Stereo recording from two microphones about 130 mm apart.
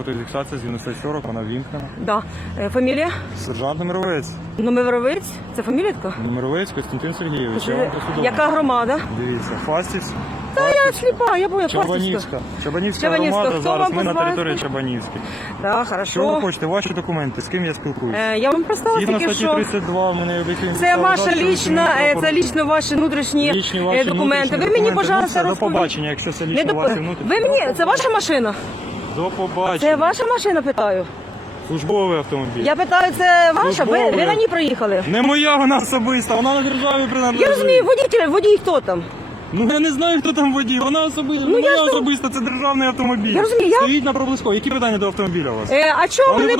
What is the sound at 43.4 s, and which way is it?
A woman's voice, 10° left (ahead or behind).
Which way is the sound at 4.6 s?
5° left (ahead or behind).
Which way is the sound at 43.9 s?
35° right (ahead or behind).